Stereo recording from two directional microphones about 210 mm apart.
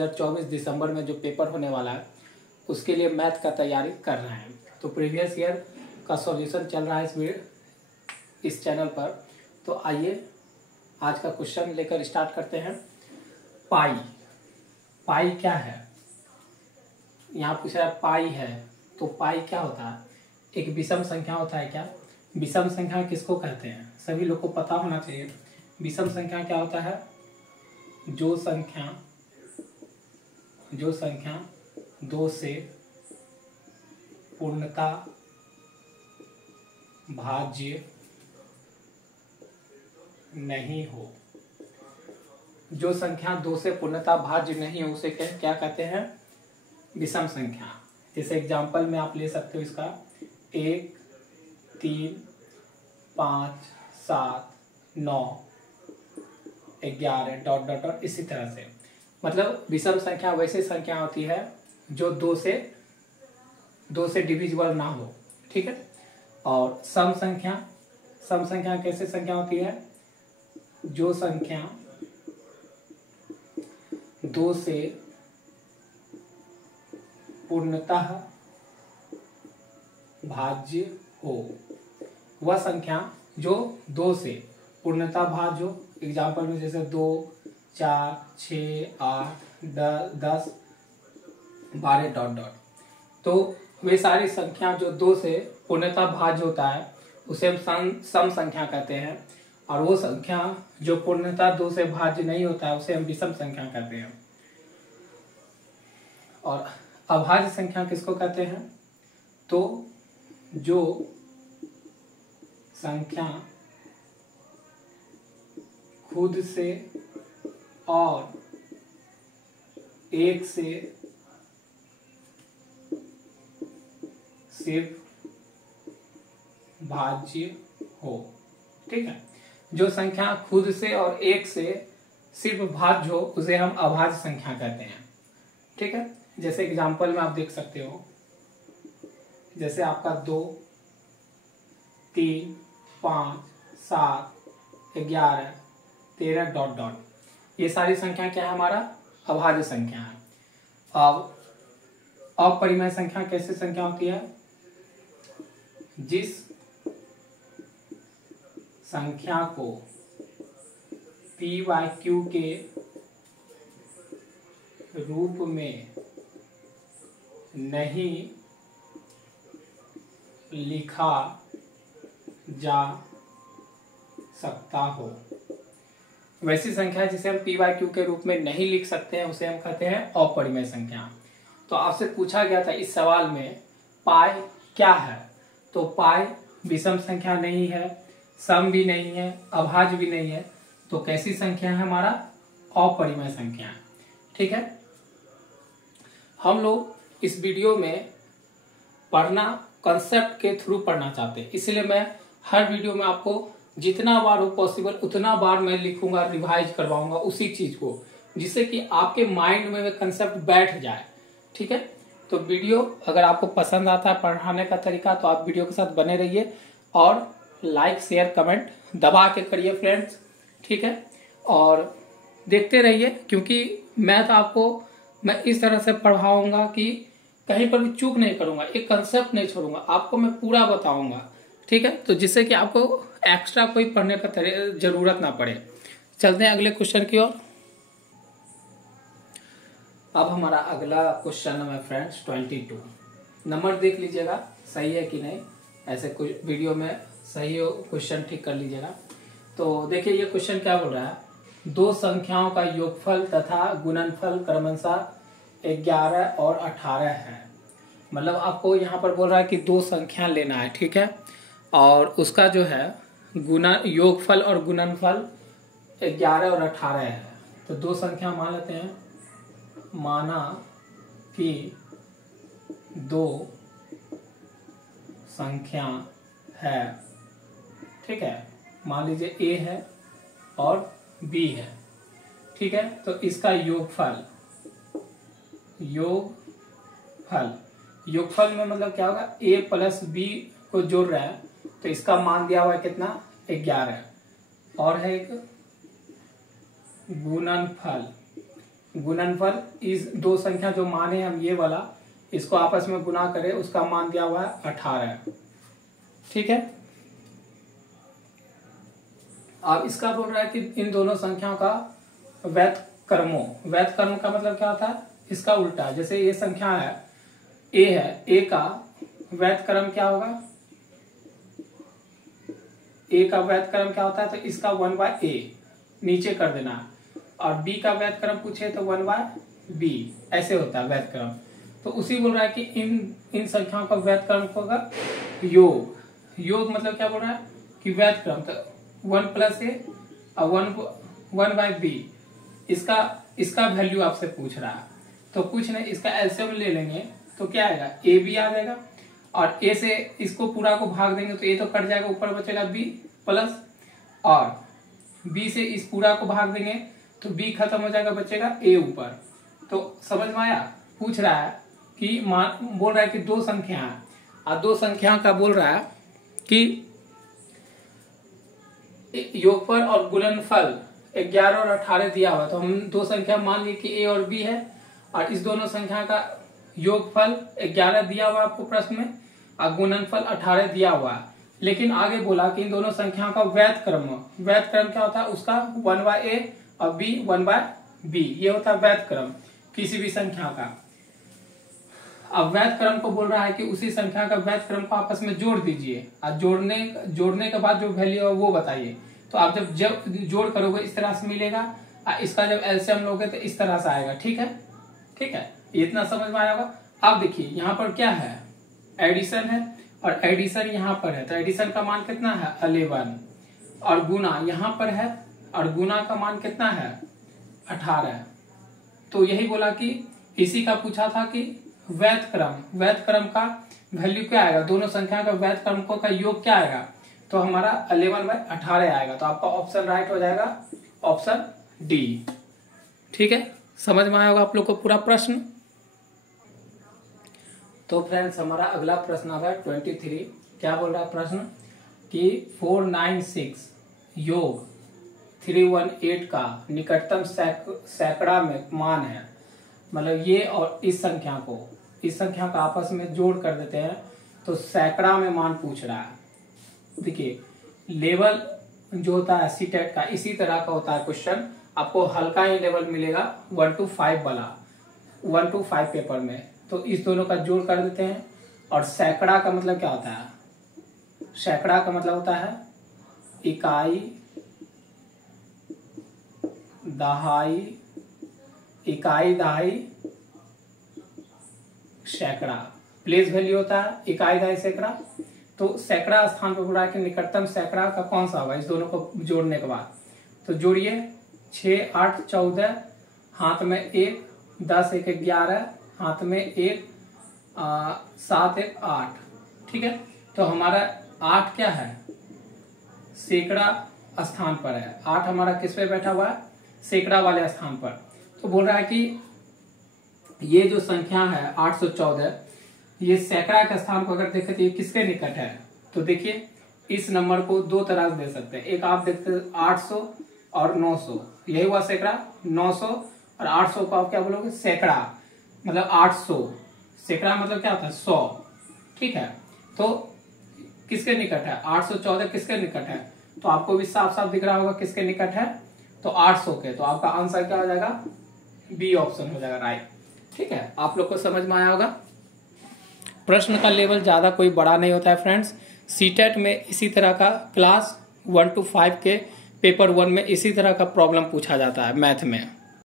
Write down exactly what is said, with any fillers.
दो हज़ार चौबीस दिसंबर में जो पेपर होने वाला है उसके लिए मैथ का तैयारी कर रहे हैं। तो प्रीवियस ईयर का सॉल्यूशन चल रहा है इस इस चैनल पर। तो आइए आज का क्वेश्चन लेकर स्टार्ट करते हैं। पाई पाई क्या है? यहाँ पूछ रहा है पाई है, तो पाई क्या होता है? एक विषम संख्या होता है। क्या विषम संख्या किसको कहते हैं? सभी लोग को पता होना चाहिए। विषम संख्या क्या होता है? जो संख्या जो संख्या दो से पूर्णता भाज्य नहीं हो। जो संख्या दो से पूर्णता भाज्य नहीं हो उसे क्या कहते हैं? विषम संख्या। जैसे एग्जांपल में आप ले सकते हो इसका एक, तीन, पाँच, सात, नौ, ग्यारह, डॉट डॉट डॉट इसी तरह से। मतलब विषम संख्या वैसी संख्या होती है जो दो से दो से डिविजिबल ना हो, ठीक है। और सम संख्या सम संख्या कैसे संख्या होती है? जो संख्या दो से पूर्णतः भाज्य हो। वह संख्या जो दो से पूर्णतः भाज्य हो। एग्जाम्पल में जैसे दो, चार, छ, आठ, दस, बारह, डॉट डॉट। तो वे सारी संख्या जो दो से पूर्णतः भाज्य होता है उसे हम सम संख्या कहते हैं। और वो संख्या जो पूर्णतः दो से भाज्य नहीं होता है उसे हम विषम संख्या कहते हैं। और अभाज्य संख्या किसको कहते हैं? तो जो संख्या खुद से और एक से सिर्फ भाज्य हो, ठीक है। जो संख्या खुद से और एक से सिर्फ भाज्य हो उसे हम अभाज्य संख्या कहते हैं, ठीक है। जैसे एग्जांपल में आप देख सकते हो, जैसे आपका दो, तीन, पाँच, सात, ग्यारह, तेरह, डॉट डॉट, ये सारी संख्या क्या है? हमारा अभाज्य संख्या है। अब अपरिमेय संख्या कैसे संख्या होती है? जिस संख्या को पी बाई क्यू के रूप में नहीं लिखा जा सकता हो। वैसी संख्या जिसे हम पी बाई क्यू के रूप में नहीं लिख सकते हैं उसे हम कहते हैं अपरिमेय संख्या। तो आपसे पूछा गया था इस सवाल में पाई क्या है? तो पाई विषम संख्या नहीं है, सम भी नहीं है, अभाज्य भी नहीं है, तो कैसी संख्या है? हमारा अपरिमेय संख्या, ठीक है। हम लोग इस वीडियो में पढ़ना कंसेप्ट के थ्रू पढ़ना चाहते हैं, इसलिए मैं हर वीडियो में आपको जितना बार हो पॉसिबल उतना बार मैं लिखूंगा, रिवाइज करवाऊंगा उसी चीज को, जिससे कि आपके माइंड में कंसेप्ट बैठ जाए, ठीक है। तो वीडियो अगर आपको पसंद आता है पढ़ाने का तरीका तो आप वीडियो के साथ बने रहिए और लाइक, शेयर, कमेंट दबा के करिए फ्रेंड्स, ठीक है। और देखते रहिए, क्योंकि मैं तो आपको मैं इस तरह से पढ़ाऊंगा कि कहीं पर भी चूक नहीं करूंगा, एक कंसेप्ट नहीं छोड़ूंगा, आपको मैं पूरा बताऊंगा, ठीक है। तो जिससे कि आपको एक्स्ट्रा कोई पढ़ने का जरूरत ना पड़े। चलते हैं अगले क्वेश्चन की ओर। अब हमारा अगला क्वेश्चन है फ्रेंड्स बाईस। नंबर देख लीजिएगा सही है कि नहीं, ऐसे कुछ वीडियो में सही हो क्वेश्चन ठीक कर लीजिएगा। तो देखिए ये क्वेश्चन क्या बोल रहा है? दो संख्याओं का योगफल तथा गुणनफल क्रमशः ग्यारह और अठारह है। मतलब आपको यहाँ पर बोल रहा है कि दो संख्या लेना है, ठीक है, और उसका जो है गुना योगफल और गुणनफल ग्यारह और अठारह है। तो दो संख्या मान लेते हैं, माना कि दो संख्या है, ठीक है, मान लीजिए ए है और बी है, ठीक है। तो इसका योगफल योगफल योगफल में मतलब क्या होगा? ए प्लस बी को जोड़ रहा है तो इसका मान दिया हुआ है कितना? ग्यारह, और है एक गुणनफल, गुणनफल इस दो संख्या जो माने हम ये वाला, इसको आपस में गुना करें, उसका मान दिया हुआ है अठारह। ठीक है, अब इसका बोल रहा है कि इन दोनों संख्याओं का व्युत्क्रमो, व्युत्क्रम का मतलब क्या होता है, इसका उल्टा। जैसे ये संख्या है ए है, ए का व्युत्क्रम क्या होगा, ए का व्युत्क्रम क्या होता है, तो इसका वन बाय ए नीचे कर देना, और बी का व्युत्क्रम पूछे तो वन बाय बी, ऐसे होता है व्युत्क्रम। तो उसी बोल रहा है कि इन इन संख्याओं का व्युत्क्रम होगा योग। योग मतलब क्या बोल रहा है कि व्युत्क्रम, तो वन प्लस ए और वन वन बाय बी, इसका इसका वैल्यू आपसे पूछ रहा है। तो कुछ नहीं, इसका एलसीएम ले लेंगे तो क्या आएगा, ए बी आ जाएगा, और ए से इसको पूरा को भाग देंगे तो ए तो कट जाएगा, ऊपर बचेगा बी प्लस, और बी से इस पूरा को भाग देंगे तो बी खत्म हो जाएगा, बचेगा ए ऊपर। तो समझ में आया। पूछ रहा है कि मान बोल रहा है कि दो संख्या है, और दो संख्या का बोल रहा है कि योगफल और गुणनफल ग्यारह और अठारह दिया हुआ। तो हम दो संख्या मान ली कि ए और बी है, और इस दोनों संख्या का योगफल ग्यारह दिया हुआ आपको प्रश्न में, और गुणनफल अठारह दिया हुआ है। लेकिन आगे बोला कि इन दोनों संख्याओं का व्युत्क्रम, व्युत्क्रम क्या होता है, उसका वन बाय ए और बी वन बाय बी, ये होता है व्युत्क्रम किसी भी संख्या का। अब व्युत्क्रम को बोल रहा है कि उसी संख्या का व्युत्क्रम को आपस में जोड़ दीजिए, और जोड़ने जोड़ने के बाद जो वैल्यू है वो बताइए। तो आप जब जब जोड़ करोगे इस तरह से मिलेगा, और इसका जब एलसीएम लोगे तो इस तरह से आएगा। ठीक है, ठीक है, इतना समझ में आया होगा। अब देखिए यहाँ पर क्या है, एडिशन है, और एडिशन यहाँ पर है, तो एडिशन का मान कितना है अलेवन, और गुना यहाँ पर है, और गुना का मान कितना है अठारह। तो यही बोला कि इसी का पूछा था कि व्युत्क्रम, व्युत्क्रम का वैल्यू क्या आएगा, दोनों संख्या का व्युत्क्रम का योग क्या आएगा, तो हमारा अलेवन बाय अठारह आएगा। तो आपका ऑप्शन राइट हो जाएगा, ऑप्शन डी। ठीक है, समझ में आया होगा आप लोग को पूरा प्रश्न। तो फ्रेंड्स हमारा अगला प्रश्न आ गया ट्वेंटी थ्री। क्या बोल रहा है प्रश्न कि फोर नाइन सिक्स योग थ्री वन एट का निकटतम सैकड़ा में मान है। मतलब ये और इस संख्या को इस संख्या का आपस में जोड़ कर देते हैं तो सैकड़ा में मान पूछ रहा है। देखिए लेवल जो होता है सीटेट का इसी तरह का होता है क्वेश्चन, आपको हल्का ही लेवल मिलेगा वन टू फाइव वाला, वन टू फाइव पेपर में। तो इस दोनों का जोड़ कर देते हैं, और सैकड़ा का मतलब क्या होता है, सैकड़ा का मतलब होता है इकाई, दहाई, इकाई दहाई सैकड़ा, प्लेस वैल्यू होता है इकाई दहाई सैकड़ा। तो सैकड़ा स्थान पर बोला कि निकटतम सैकड़ा का कौन सा होगा इस दोनों को जोड़ने के बाद। तो जोड़िए, छः आठ चौदह, हाथ में एक, दस एक ग्यारह, हाथ में एक, सात एक आठ। ठीक है, तो हमारा आठ क्या है, सैकड़ा स्थान पर है। आठ हमारा किस पे बैठा हुआ है, सैकड़ा वाले स्थान पर। तो बोल रहा है कि ये जो संख्या है आठ सौ चौदह, ये सैकड़ा के स्थान को अगर देखें तो ये किसके निकट है। तो देखिए इस नंबर को दो तरह से दे सकते हैं, एक आप देखते हैं आठ सौ और नौ सौ, यही हुआ सैकड़ा। नौ सौ और आठ सौ को आप क्या बोलोगे, सैकड़ा मतलब आठ सौ, सैकड़ा मतलब क्या होता है सौ। ठीक है, तो किसके निकट है, आठ सौ चौदह किसके निकट है, तो आपको भी साफ साफ दिख रहा होगा किसके निकट है, तो आठ सौ के। तो आपका आंसर क्या हो जाएगा, बी ऑप्शन हो जाएगा राइट। ठीक है, आप लोग को समझ में आया होगा। प्रश्न का लेवल ज्यादा कोई बड़ा नहीं होता है फ्रेंड्स। सीटेट में इसी तरह का क्लास वन टू फाइव के पेपर वन में इसी तरह का प्रॉब्लम पूछा जाता है मैथ में।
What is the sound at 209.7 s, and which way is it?
Speech, 25° left (ahead or behind).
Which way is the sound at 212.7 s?
25° left (ahead or behind).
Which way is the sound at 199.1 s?
25° left (ahead or behind).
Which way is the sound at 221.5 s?
45° left (ahead or behind).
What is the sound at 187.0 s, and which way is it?
Speech, 10° left (ahead or behind).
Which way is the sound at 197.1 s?
25° left (ahead or behind).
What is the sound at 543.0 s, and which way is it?
Speech, 30° left (ahead or behind).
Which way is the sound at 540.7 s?
30° left (ahead or behind).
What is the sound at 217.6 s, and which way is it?
Speech, 30° left (ahead or behind).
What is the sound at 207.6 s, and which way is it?
Speech, 25° left (ahead or behind).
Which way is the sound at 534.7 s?
15° left (ahead or behind).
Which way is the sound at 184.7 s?
20° left (ahead or behind).